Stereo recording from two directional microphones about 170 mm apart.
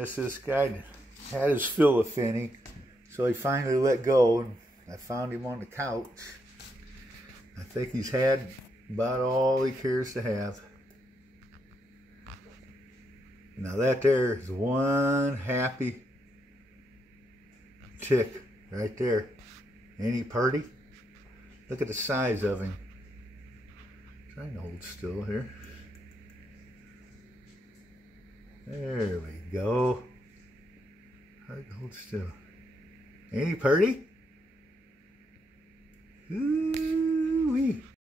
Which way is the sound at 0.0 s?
10° right (ahead or behind).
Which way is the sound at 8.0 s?
20° right (ahead or behind).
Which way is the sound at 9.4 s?
20° right (ahead or behind).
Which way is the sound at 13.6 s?
15° right (ahead or behind).